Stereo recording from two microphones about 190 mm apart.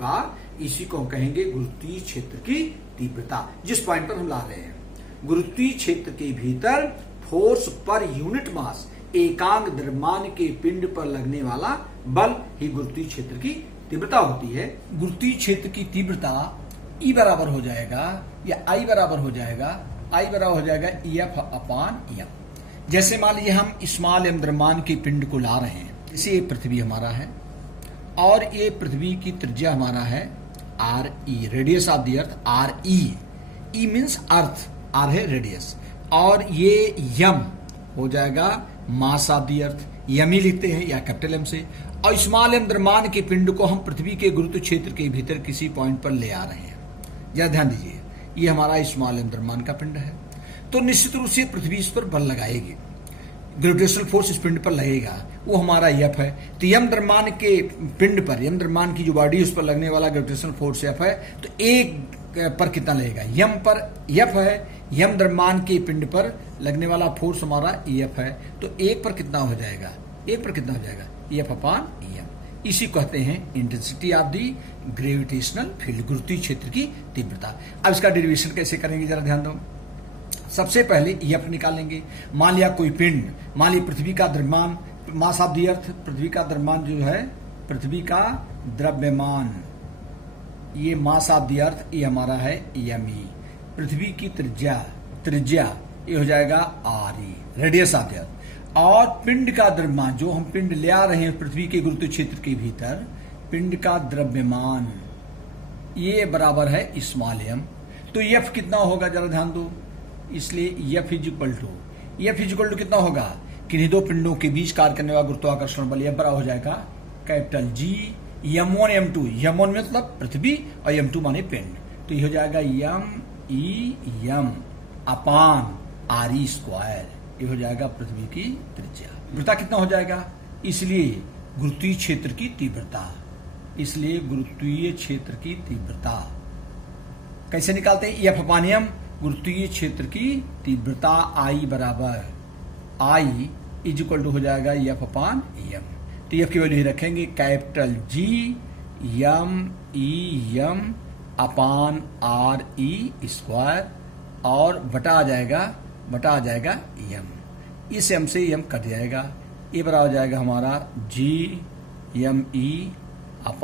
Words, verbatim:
इसी को हम कहेंगे गुरुत्वीय क्षेत्र की तीव्रता। जिस पॉइंट पर हम ला रहे हैं, गुरुत्वीय क्षेत्र के भीतर फोर्स पर यूनिट मास, एकांक द्रव्यमान के पिंड पर लगने वाला बल ही गुरुत्वीय क्षेत्र की तीव्रता होती है। गुरुत्वीय क्षेत्र की तीव्रता ई बराबर हो जाएगा या आई बराबर हो जाएगा, आई बराबर हो जाएगा ई एफ अपान एम। जैसे मान लीजिए हम स्मॉल एम द्रव्यमान के पिंड को ला रहे हैं, जैसे ये पृथ्वी हमारा है और ये पृथ्वी की त्रिज्या हमारा है R E, radius of the earth R E, E means earth, are है रेडियस, और ये यम हो जाएगा मास ऑफ द अर्थ, यम ही लिखते हैं या कैपिटल एम से। और स्मॉल एम द्रव्यमान के पिंड को हम पृथ्वी के गुरुत्व क्षेत्र के भीतर किसी पॉइंट पर ले आ रहे हैं। जरा ध्यान दीजिए, ये हमारा स्मॉल एम द्रव्यमान का पिंड है, तो निश्चित रूप से पृथ्वी इस पर बल लगाएगी, ग्रेविटेशनल फोर्स इस पिंड पर लगेगा, वो हमारा एफ है। तो यम द्रव्यमान के पिंड पर, यम द्रव्यमान की जो बॉडी उस पर लगने वाला ग्रेविटेशनल फोर्स एफ है, तो एक पर कितना लगेगा, यम पर एफ है, यम द्रव्यमान के पिंड पर लगने वाला फोर्स हमारा एफ है, तो एक पर कितना हो जाएगा, एक पर कितना हो जाएगा, एफ अपान एम। इसी कहते हैं intensity of the gravitational field, गुरुत्वीय क्षेत्र की तीव्रता। अब इसका डेरिवेशन कैसे करेंगे, जरा ध्यान दो। सबसे पहले एफ निकालेंगे। मान लिया कोई पिंड, मान लिया पृथ्वी का द्रव्यमान, मास ऑफ द अर्थ, पृथ्वी का द्रव्यमान जो है, पृथ्वी का द्रव्यमान, ये मास ऑफ द अर्थ, ये हमारा है एम ई। पृथ्वी की त्रिज्या, त्रिज्या ये हो जाएगा R E, radius of the earth. और पिंड का द्रव्यमान, जो हम पिंड ले आ रहे हैं पृथ्वी के गुरुत्व क्षेत्र के भीतर, पिंड का द्रव्यमान ये बराबर है स्मॉल एम। तो एफ कितना होगा, जरा ध्यान दो। इसलिए F is equal to, F is equal to कितना होगा, किन्हीं दो पिंडों के बीच कार्य करने वाला गुरुत्वाकर्षण बल, एफ बराबर हो जाएगा capital G M one M to, M one मतलब पृथ्वी और एम टू माने पिंड, तो ये हो जाएगा M E M upon R E square, ये हो जाएगा पृथ्वी की त्रिज्या। तीव्रता कितना हो जाएगा, इसलिए गुरुत्वीय क्षेत्र की तीव्रता, इसलिए गुरुत्वीय क्षेत्र की तीव्रता कैसे निकालते हैं, एफ अपान एम, गुरुत्वीय क्षेत्र की तीव्रता आई बराबर, आई इज इक्वल टू हो जाएगा एफ अपान एम। तो एफ की वैल्यू ही रखेंगे capital G M E M upon R E square, और बटा आ जाएगा, बटा आ जाएगा एम, इस एम से एम कट जाएगा, ये बराबर हो जाएगा हमारा जी एम ई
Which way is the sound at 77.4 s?
55° right (ahead or behind).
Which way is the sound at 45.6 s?
55° right (ahead or behind).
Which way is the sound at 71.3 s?
50° right (ahead or behind).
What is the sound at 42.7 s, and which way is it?
Speech, 55° right (ahead or behind).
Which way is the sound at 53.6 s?
55° right (ahead or behind).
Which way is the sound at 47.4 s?
55° right (ahead or behind).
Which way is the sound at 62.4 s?
50° right (ahead or behind).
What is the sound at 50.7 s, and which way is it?
A man's voice, 55° right (ahead or behind).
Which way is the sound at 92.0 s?
60° right (ahead or behind).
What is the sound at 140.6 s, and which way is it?
A man's voice, 55° right (ahead or behind).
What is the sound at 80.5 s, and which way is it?
A man's voice, 55° right (ahead or behind).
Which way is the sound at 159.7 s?
55° right (ahead or behind).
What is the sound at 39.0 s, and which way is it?
Speech, 55° right (ahead or behind).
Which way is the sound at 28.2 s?
50° right (ahead or behind).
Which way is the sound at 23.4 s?
55° right (ahead or behind).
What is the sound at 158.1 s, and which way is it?
A man's voice, 55° right (ahead or behind).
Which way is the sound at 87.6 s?
55° right (ahead or behind).